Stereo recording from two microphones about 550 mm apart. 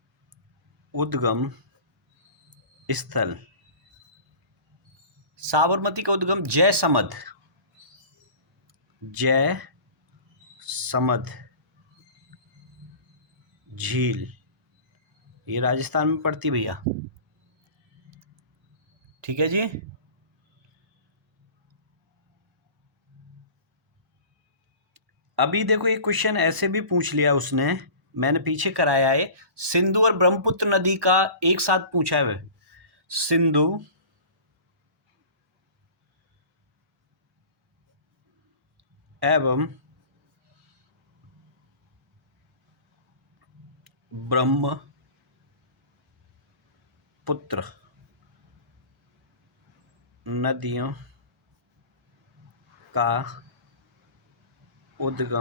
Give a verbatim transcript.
उद्गम स्थल। साबरमती का उद्गम जयसमंद, जयसमंद झील, ये राजस्थान में पड़ती भैया। ठीक है जी। अभी देखो ये क्वेश्चन ऐसे भी पूछ लिया उसने, मैंने पीछे कराया है। सिंधु और ब्रह्मपुत्र नदी का एक साथ पूछा है, सिंधु एवं ब्रह्मपुत्र नदियों का उद्गम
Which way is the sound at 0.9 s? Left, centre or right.
Right.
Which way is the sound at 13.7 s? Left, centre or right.
Right.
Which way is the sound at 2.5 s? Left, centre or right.
Right.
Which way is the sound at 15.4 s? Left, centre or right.
Right.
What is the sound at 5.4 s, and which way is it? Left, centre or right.
Speech, right.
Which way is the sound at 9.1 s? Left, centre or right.
Right.